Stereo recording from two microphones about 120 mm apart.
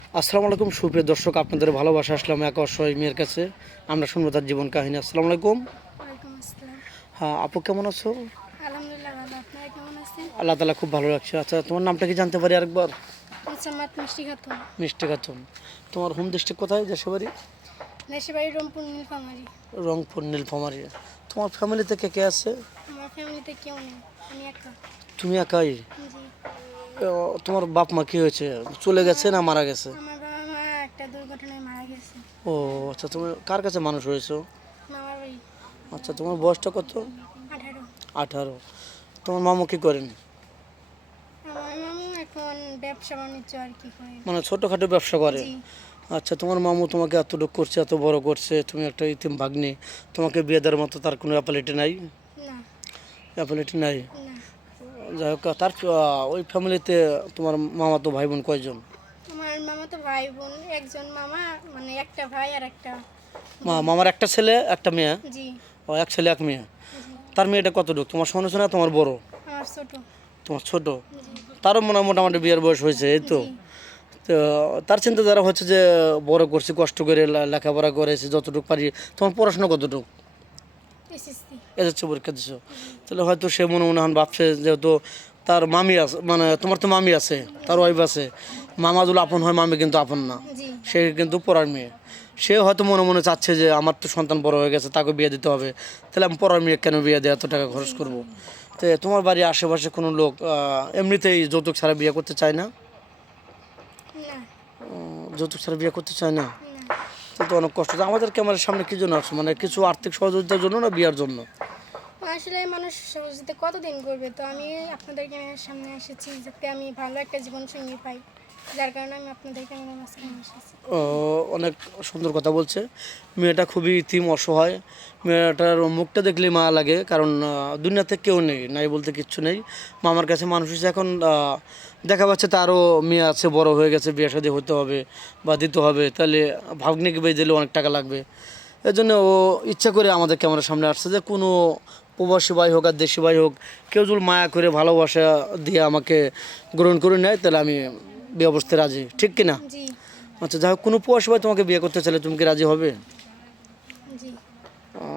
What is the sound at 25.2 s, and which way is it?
Speech, 10° left (ahead or behind).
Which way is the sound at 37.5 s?
20° left (ahead or behind).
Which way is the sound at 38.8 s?
25° left (ahead or behind).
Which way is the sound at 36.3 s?
30° left (ahead or behind).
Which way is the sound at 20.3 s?
45° left (ahead or behind).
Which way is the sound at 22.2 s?
35° left (ahead or behind).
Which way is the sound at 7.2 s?
15° left (ahead or behind).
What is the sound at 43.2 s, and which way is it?
Speech, 20° left (ahead or behind).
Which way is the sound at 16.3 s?
20° left (ahead or behind).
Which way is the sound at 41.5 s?
20° left (ahead or behind).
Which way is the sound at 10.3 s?
15° left (ahead or behind).